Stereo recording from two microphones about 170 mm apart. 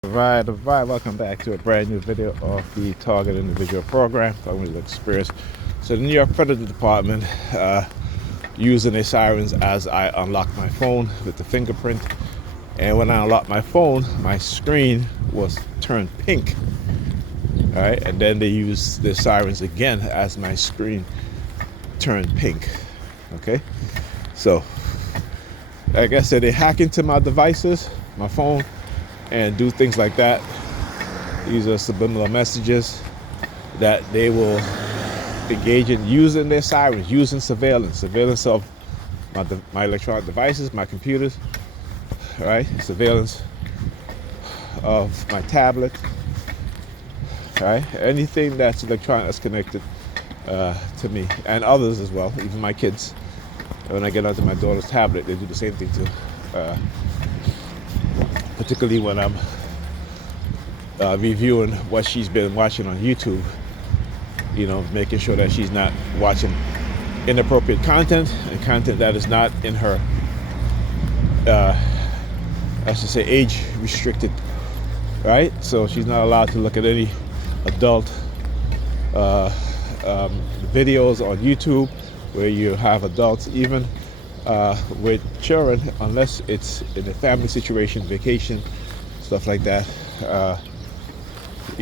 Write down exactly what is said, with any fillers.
Alright, alright, welcome back to a brand new video of the Target Individual Program, talking with experience. So the New York Federal Department uh, using the sirens as I unlocked my phone with the fingerprint, and when I unlocked my phone, my screen was turned pink. Alright, and then they used the sirens again as my screen turned pink. Okay, so like I said, they hack into my devices, my phone, and do things like that. These are subliminal messages that they will engage in using their sirens, using surveillance, surveillance of my, my electronic devices, my computers, right? Surveillance of my tablet, right? Anything that's electronic that's connected uh, to me and others as well, even my kids. When I get onto my daughter's tablet, they do the same thing too. Uh, particularly when I'm uh, reviewing what she's been watching on YouTube, you know, making sure that she's not watching inappropriate content and content that is not in her, uh, I should say, age restricted, right? So she's not allowed to look at any adult uh, um, videos on YouTube where you have adults, even Uh, with children, unless it's in a family situation, vacation, stuff like that. Uh,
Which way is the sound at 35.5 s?
30° left (ahead or behind).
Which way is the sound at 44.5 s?
35° left (ahead or behind).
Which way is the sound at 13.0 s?
60° left (ahead or behind).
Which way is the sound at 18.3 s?
60° left (ahead or behind).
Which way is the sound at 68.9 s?
30° left (ahead or behind).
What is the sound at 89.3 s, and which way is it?
Speech, 40° left (ahead or behind).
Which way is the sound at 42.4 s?
50° left (ahead or behind).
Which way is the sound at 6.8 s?
60° left (ahead or behind).